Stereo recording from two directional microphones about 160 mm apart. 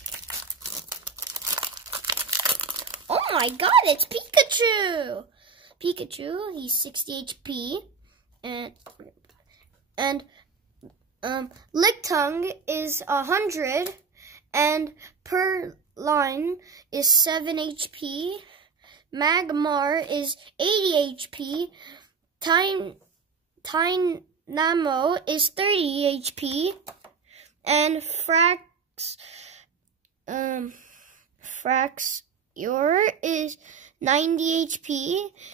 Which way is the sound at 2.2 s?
30° right (ahead or behind).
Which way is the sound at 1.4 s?
25° right (ahead or behind).